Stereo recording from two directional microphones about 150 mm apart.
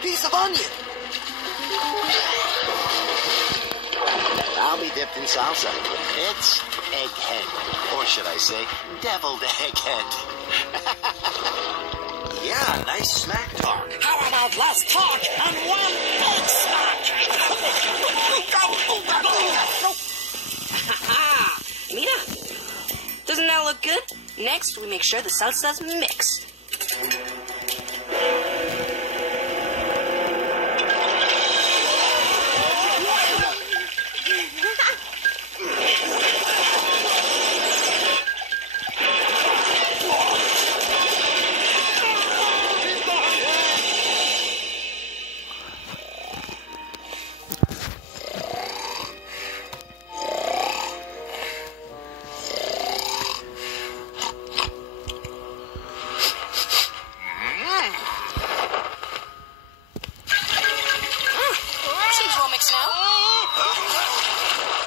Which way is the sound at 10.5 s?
15° right (ahead or behind).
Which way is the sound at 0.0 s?
30° right (ahead or behind).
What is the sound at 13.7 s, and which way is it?
Speech, 40° right (ahead or behind).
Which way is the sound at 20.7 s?
45° right (ahead or behind).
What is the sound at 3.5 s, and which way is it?
Splash, 35° right (ahead or behind).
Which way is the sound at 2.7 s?
15° right (ahead or behind).